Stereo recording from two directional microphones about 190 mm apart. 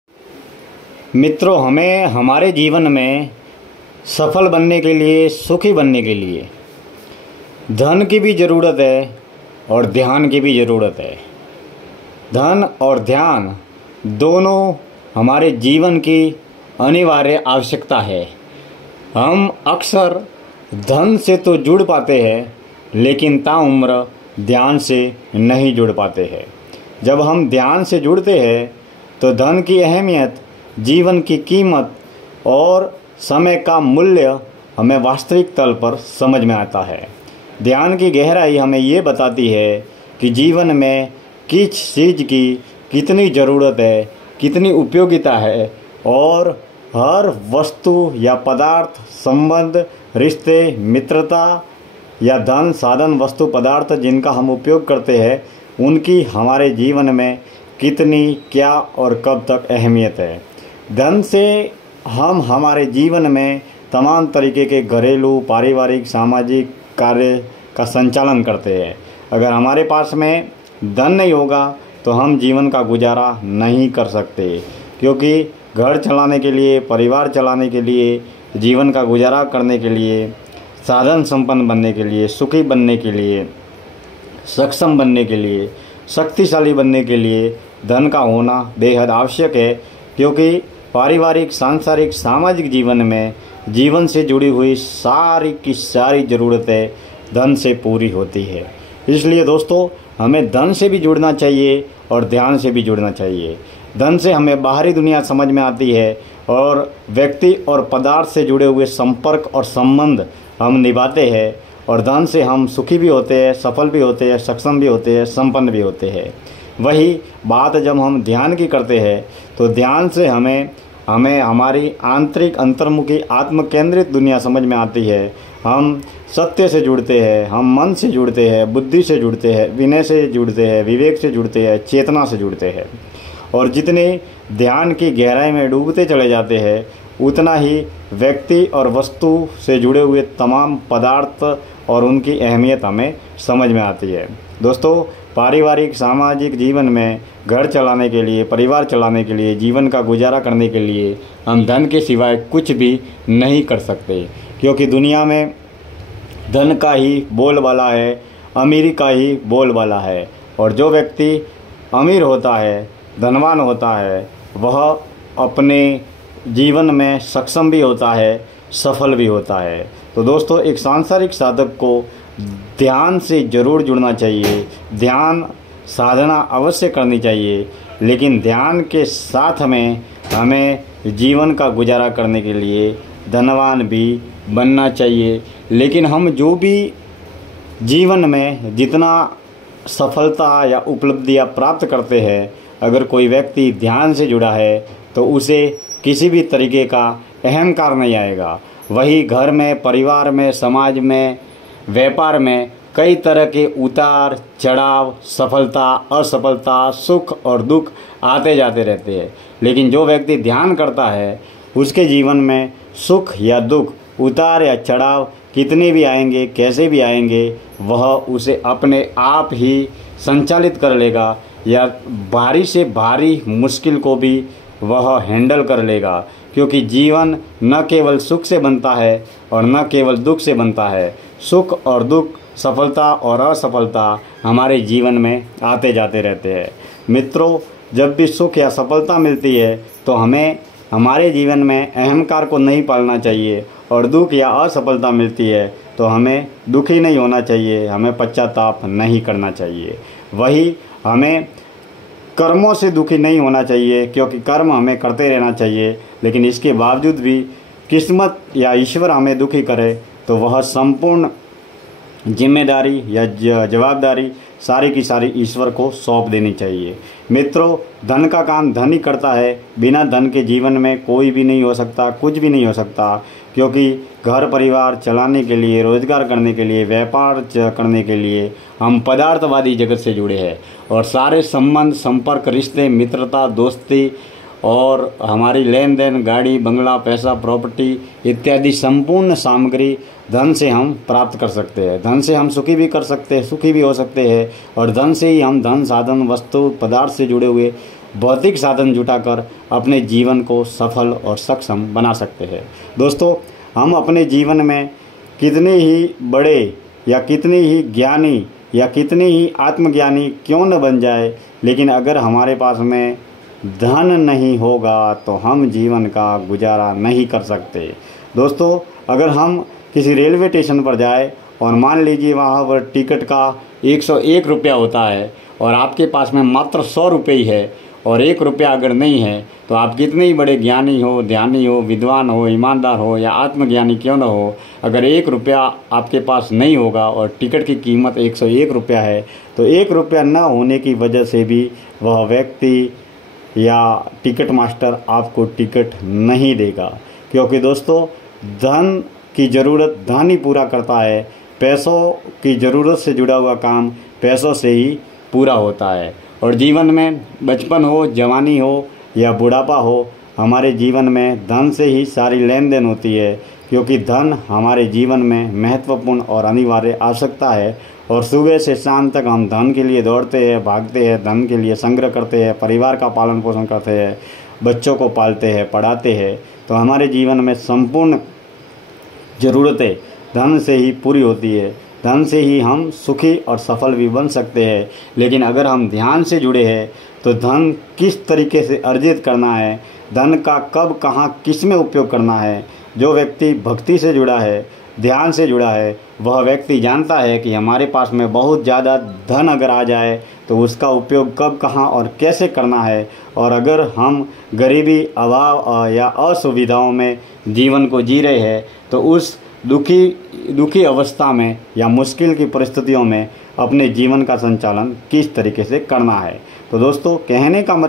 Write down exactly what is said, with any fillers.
मित्रों, हमें हमारे जीवन में सफल बनने के लिए, सुखी बनने के लिए धन की भी ज़रूरत है और ध्यान की भी ज़रूरत है। धन और ध्यान दोनों हमारे जीवन की अनिवार्य आवश्यकता है। हम अक्सर धन से तो जुड़ पाते हैं, लेकिन ताउम्र ध्यान से नहीं जुड़ पाते हैं। जब हम ध्यान से जुड़ते हैं तो धन की अहमियत, जीवन की कीमत और समय का मूल्य हमें वास्तविक तल पर समझ में आता है। ध्यान की गहराई हमें ये बताती है कि जीवन में किस चीज़ की कितनी ज़रूरत है, कितनी उपयोगिता है और हर वस्तु या पदार्थ, संबंध, रिश्ते, मित्रता या धन, साधन, वस्तु, पदार्थ जिनका हम उपयोग करते हैं, उनकी हमारे जीवन में कितनी, क्या और कब तक अहमियत है। धन से हम हमारे जीवन में तमाम तरीके के घरेलू, पारिवारिक, सामाजिक कार्य का संचालन करते हैं। अगर हमारे पास में धन नहीं होगा तो हम जीवन का गुजारा नहीं कर सकते, क्योंकि घर चलाने के लिए, परिवार चलाने के लिए, जीवन का गुजारा करने के लिए, साधन संपन्न बनने के लिए, सुखी बनने के लिए, सक्षम बनने के लिए, शक्तिशाली बनने के लिए धन का होना बेहद आवश्यक है। क्योंकि पारिवारिक, सांसारिक, सामाजिक जीवन में जीवन से जुड़ी हुई सारी की सारी ज़रूरतें धन से पूरी होती है। इसलिए दोस्तों, हमें धन से भी जुड़ना चाहिए और ध्यान से भी जुड़ना चाहिए। धन से हमें बाहरी दुनिया समझ में आती है और व्यक्ति और पदार्थ से जुड़े हुए संपर्क और संबंध हम निभाते हैं, और धन से हम सुखी भी होते हैं, सफल भी होते हैं, सक्षम भी होते हैं, संपन्न भी होते हैं। वही बात जब हम ध्यान की करते हैं तो ध्यान से हमें हमें हमारी आंतरिक, अंतर्मुखी, आत्म केंद्रित दुनिया समझ में आती है। हम सत्य से जुड़ते हैं, हम मन से जुड़ते हैं, बुद्धि से जुड़ते हैं, विनय से जुड़ते हैं, विवेक से जुड़ते हैं, चेतना से जुड़ते हैं। और जितने ध्यान की गहराई में डूबते चले जाते हैं, उतना ही व्यक्ति और वस्तु से जुड़े हुए तमाम पदार्थ और उनकी अहमियत हमें समझ में आती है। दोस्तों, पारिवारिक, सामाजिक जीवन में घर चलाने के लिए, परिवार चलाने के लिए, जीवन का गुजारा करने के लिए हम धन के सिवाय कुछ भी नहीं कर सकते, क्योंकि दुनिया में धन का ही बोलबाला है, अमीरी का ही बोलबाला है। और जो व्यक्ति अमीर होता है, धनवान होता है, वह अपने जीवन में सक्षम भी होता है, सफल भी होता है। तो दोस्तों, एक सांसारिक साधक को ध्यान से ज़रूर जुड़ना चाहिए। ध्यान साधना अवश्य करनी चाहिए, लेकिन ध्यान के साथ में हमें जीवन का गुजारा करने के लिए धनवान भी बनना चाहिए। लेकिन हम जो भी जीवन में जितना सफलता या उपलब्धियां प्राप्त करते हैं, अगर कोई व्यक्ति ध्यान से जुड़ा है तो उसे किसी भी तरीके का अहंकार नहीं आएगा। वही घर में, परिवार में, समाज में, व्यापार में कई तरह के उतार चढ़ाव, सफलता, असफलता, सुख और दुख आते जाते रहते हैं। लेकिन जो व्यक्ति ध्यान करता है उसके जीवन में सुख या दुख, उतार या चढ़ाव कितने भी आएंगे, कैसे भी आएंगे, वह उसे अपने आप ही संचालित कर लेगा या भारी से भारी मुश्किल को भी वह हैंडल कर लेगा। क्योंकि जीवन न केवल सुख से बनता है और न केवल दुख से बनता है। सुख और दुख, सफलता और असफलता हमारे जीवन में आते जाते रहते हैं। मित्रों, जब भी सुख या सफलता मिलती है तो हमें हमारे जीवन में अहंकार को नहीं पालना चाहिए, और दुख या असफलता मिलती है तो हमें दुखी नहीं होना चाहिए, हमें पश्चाताप नहीं करना चाहिए। वही हमें कर्मों से दुखी नहीं होना चाहिए, क्योंकि कर्म हमें करते रहना चाहिए, लेकिन इसके बावजूद भी किस्मत या ईश्वर हमें दुखी करे तो वह संपूर्ण जिम्मेदारी या जवाबदारी सारी की सारी ईश्वर को सौंप देनी चाहिए। मित्रों, धन का काम धन ही करता है। बिना धन के जीवन में कोई भी नहीं हो सकता, कुछ भी नहीं हो सकता, क्योंकि घर परिवार चलाने के लिए, रोजगार करने के लिए, व्यापार करने के लिए हम पदार्थवादी जगत से जुड़े हैं, और सारे संबंध, संपर्क, रिश्ते, मित्रता, दोस्ती और हमारी लेन देन, गाड़ी, बंगला, पैसा, प्रॉपर्टी इत्यादि संपूर्ण सामग्री धन से हम प्राप्त कर सकते हैं। धन से हम सुखी भी कर सकते हैं, सुखी भी हो सकते हैं, और धन से ही हम धन, साधन, वस्तु, पदार्थ से जुड़े हुए भौतिक साधन जुटाकर अपने जीवन को सफल और सक्षम बना सकते हैं। दोस्तों, हम अपने जीवन में कितने ही बड़े या कितने ही ज्ञानी या कितने ही आत्मज्ञानी क्यों न बन जाए, लेकिन अगर हमारे पास में धन नहीं होगा तो हम जीवन का गुजारा नहीं कर सकते। दोस्तों, अगर हम किसी रेलवे स्टेशन पर जाए और मान लीजिए वहाँ पर टिकट का एक सौ एक रुपया होता है और आपके पास में मात्र सौ रुपये ही है, और एक रुपया अगर नहीं है तो आप कितने ही बड़े ज्ञानी हो, ध्यानी हो, विद्वान हो, ईमानदार हो या आत्मज्ञानी क्यों न हो, अगर एक रुपया आपके पास नहीं होगा और टिकट की कीमत एक सौ एक रुपया है तो एक रुपया न होने की वजह से भी वह व्यक्ति या टिकट मास्टर आपको टिकट नहीं देगा। क्योंकि दोस्तों, धन की ज़रूरत धन ही पूरा करता है। पैसों की ज़रूरत से जुड़ा हुआ काम पैसों से ही पूरा होता है। और जीवन में बचपन हो, जवानी हो या बुढ़ापा हो, हमारे जीवन में धन से ही सारी लेन देन होती है, क्योंकि धन हमारे जीवन में महत्वपूर्ण और अनिवार्य आवश्यकता है। और सुबह से शाम तक हम धन के लिए दौड़ते हैं, भागते हैं, धन के लिए संग्रह करते हैं, परिवार का पालन पोषण करते हैं, बच्चों को पालते हैं, पढ़ाते हैं, तो हमारे जीवन में संपूर्ण ज़रूरतें धन से ही पूरी होती है। धन से ही हम सुखी और सफल भी बन सकते हैं। लेकिन अगर हम ध्यान से जुड़े हैं तो धन किस तरीके से अर्जित करना है, धन का कब, कहाँ, किस में उपयोग करना है, जो व्यक्ति भक्ति से जुड़ा है, ध्यान से जुड़ा है, वह व्यक्ति जानता है कि हमारे पास में बहुत ज़्यादा धन अगर आ जाए तो उसका उपयोग कब, कहाँ और कैसे करना है। और अगर हम गरीबी, अभाव या असुविधाओं में जीवन को जी रहे हैं तो उस दुखी दुखी अवस्था में या मुश्किल की परिस्थितियों में अपने जीवन का संचालन किस तरीके से करना है। तो दोस्तों, कहने का मतलब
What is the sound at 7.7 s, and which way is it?
Speech, 40° left (ahead or behind).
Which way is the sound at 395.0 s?
40° left (ahead or behind).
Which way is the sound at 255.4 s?
40° left (ahead or behind).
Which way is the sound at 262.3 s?
40° left (ahead or behind).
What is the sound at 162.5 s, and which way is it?
Speech, 35° left (ahead or behind).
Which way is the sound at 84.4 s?
40° left (ahead or behind).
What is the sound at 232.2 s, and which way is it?
Speech, 35° left (ahead or behind).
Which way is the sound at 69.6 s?
40° left (ahead or behind).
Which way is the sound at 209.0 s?
35° left (ahead or behind).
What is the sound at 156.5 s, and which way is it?
Speech, 40° left (ahead or behind).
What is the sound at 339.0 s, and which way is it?
Speech, 50° left (ahead or behind).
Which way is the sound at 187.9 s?
40° left (ahead or behind).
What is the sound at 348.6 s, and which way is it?
Speech, 45° left (ahead or behind).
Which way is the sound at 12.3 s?
40° left (ahead or behind).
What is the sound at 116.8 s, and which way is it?
Speech, 40° left (ahead or behind).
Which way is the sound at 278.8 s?
35° left (ahead or behind).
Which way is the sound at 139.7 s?
35° left (ahead or behind).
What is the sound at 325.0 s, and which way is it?
A man's voice, 40° left (ahead or behind).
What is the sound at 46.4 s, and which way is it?
Speech, 40° left (ahead or behind).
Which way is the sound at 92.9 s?
35° left (ahead or behind).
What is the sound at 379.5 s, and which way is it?
Speech, 40° left (ahead or behind).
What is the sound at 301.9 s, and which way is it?
A man's voice, 40° left (ahead or behind).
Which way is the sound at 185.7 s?
40° left (ahead or behind).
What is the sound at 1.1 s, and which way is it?
Speech, 40° left (ahead or behind).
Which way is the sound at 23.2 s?
40° left (ahead or behind).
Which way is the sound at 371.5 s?
40° left (ahead or behind).